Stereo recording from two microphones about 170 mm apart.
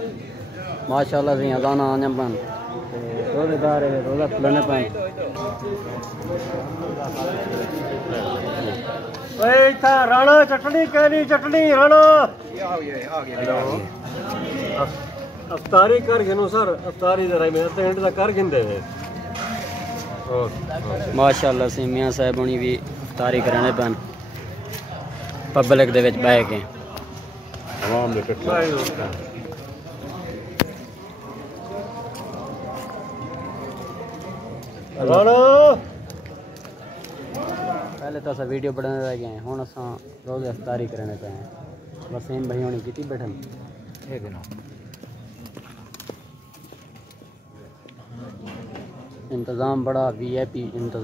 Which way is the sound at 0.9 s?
Centre (ahead or behind).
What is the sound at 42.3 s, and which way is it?
Speech, 20° right (ahead or behind).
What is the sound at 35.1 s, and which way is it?
Speech, 40° left (ahead or behind).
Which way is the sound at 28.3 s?
45° left (ahead or behind).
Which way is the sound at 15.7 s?
25° left (ahead or behind).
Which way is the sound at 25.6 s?
Centre (ahead or behind).